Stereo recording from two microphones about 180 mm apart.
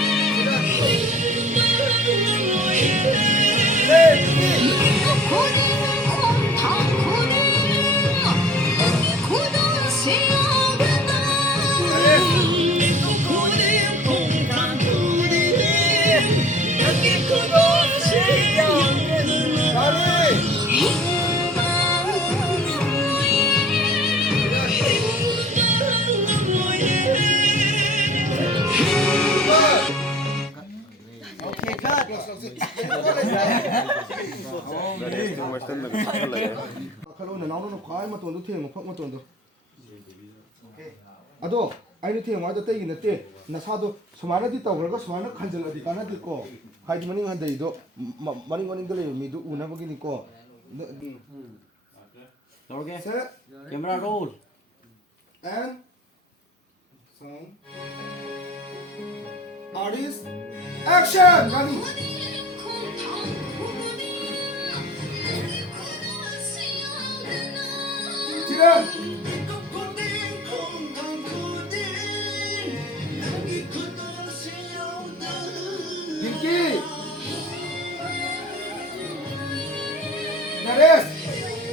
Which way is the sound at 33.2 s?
50° left (ahead or behind).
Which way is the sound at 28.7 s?
Centre (ahead or behind).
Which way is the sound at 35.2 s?
10° left (ahead or behind).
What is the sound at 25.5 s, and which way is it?
Music, 45° right (ahead or behind).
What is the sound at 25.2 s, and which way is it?
Music, 25° right (ahead or behind).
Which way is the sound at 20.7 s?
Centre (ahead or behind).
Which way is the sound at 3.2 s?
40° right (ahead or behind).